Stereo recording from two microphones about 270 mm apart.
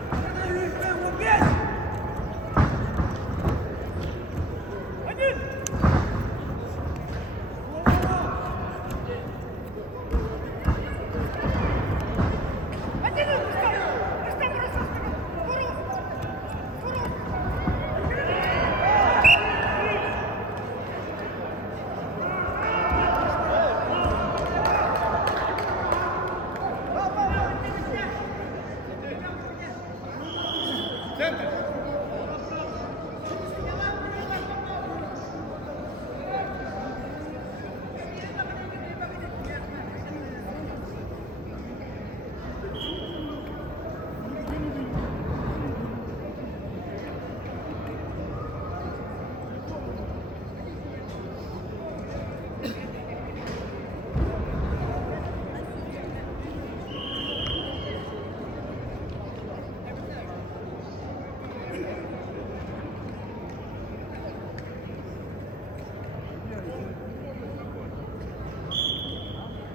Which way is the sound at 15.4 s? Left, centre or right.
Right.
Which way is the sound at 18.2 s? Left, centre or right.
Right.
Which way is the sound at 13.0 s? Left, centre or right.
Right.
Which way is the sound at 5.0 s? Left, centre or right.
Right.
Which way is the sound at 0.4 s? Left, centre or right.
Right.